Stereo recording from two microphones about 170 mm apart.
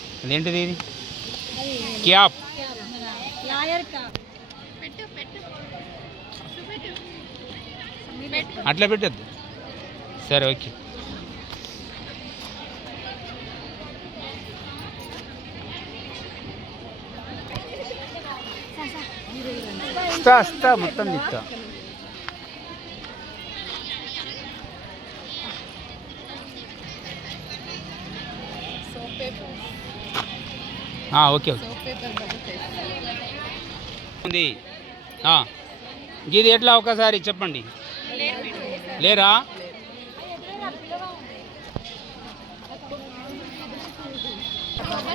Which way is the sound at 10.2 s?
15° left (ahead or behind).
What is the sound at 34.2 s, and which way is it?
Speech, centre (ahead or behind).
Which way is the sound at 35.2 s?
15° left (ahead or behind).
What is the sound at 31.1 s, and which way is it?
Speech, 15° left (ahead or behind).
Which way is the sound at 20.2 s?
15° left (ahead or behind).